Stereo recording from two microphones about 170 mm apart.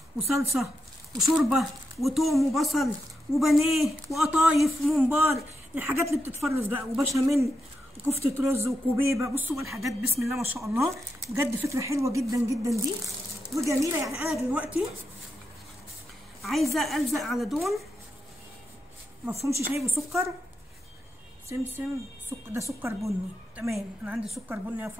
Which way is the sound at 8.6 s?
15° right (ahead or behind).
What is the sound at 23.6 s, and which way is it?
A woman's voice, 5° right (ahead or behind).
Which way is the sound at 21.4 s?
15° right (ahead or behind).